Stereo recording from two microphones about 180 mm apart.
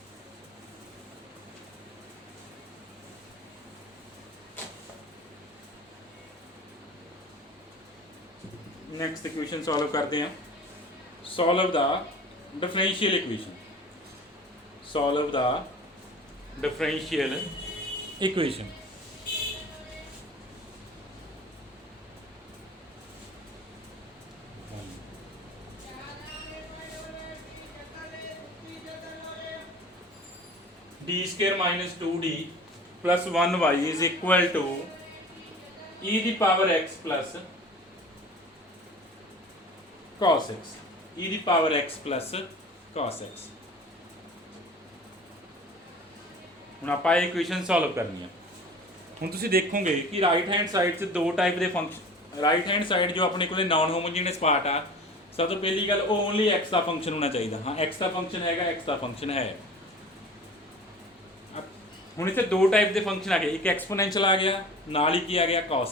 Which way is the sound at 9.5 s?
20° left (ahead or behind).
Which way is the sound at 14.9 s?
30° left (ahead or behind).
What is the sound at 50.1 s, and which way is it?
Speech, 30° right (ahead or behind).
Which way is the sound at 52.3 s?
25° left (ahead or behind).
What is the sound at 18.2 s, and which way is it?
Speech, 30° right (ahead or behind).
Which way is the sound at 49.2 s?
60° right (ahead or behind).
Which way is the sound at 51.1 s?
5° right (ahead or behind).